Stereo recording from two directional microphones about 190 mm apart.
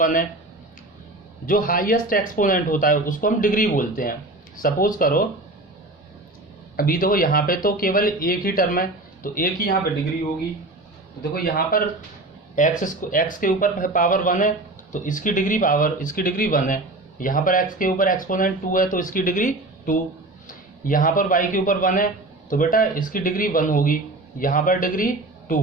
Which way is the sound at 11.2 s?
50° left (ahead or behind).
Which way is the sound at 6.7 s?
50° left (ahead or behind).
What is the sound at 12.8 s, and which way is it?
A man's voice, 45° left (ahead or behind).